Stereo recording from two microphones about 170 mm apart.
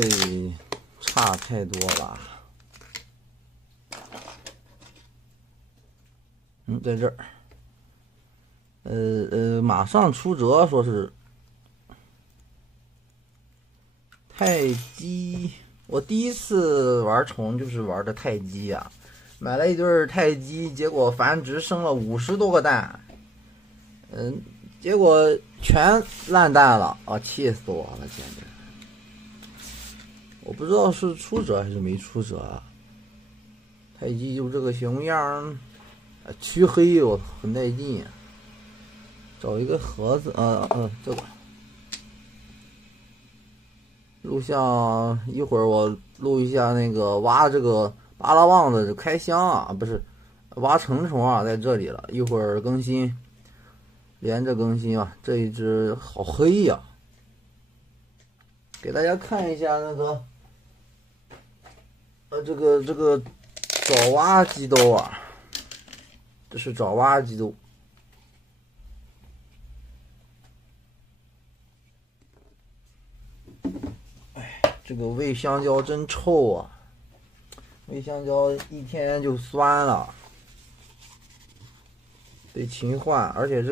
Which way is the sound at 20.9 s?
15° right (ahead or behind).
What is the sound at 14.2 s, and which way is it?
Speech, 45° right (ahead or behind).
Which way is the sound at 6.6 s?
45° right (ahead or behind).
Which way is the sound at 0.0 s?
25° right (ahead or behind).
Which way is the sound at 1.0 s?
30° right (ahead or behind).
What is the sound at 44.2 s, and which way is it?
Speech, 20° right (ahead or behind).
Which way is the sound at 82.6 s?
35° right (ahead or behind).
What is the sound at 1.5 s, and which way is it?
Speech, 25° right (ahead or behind).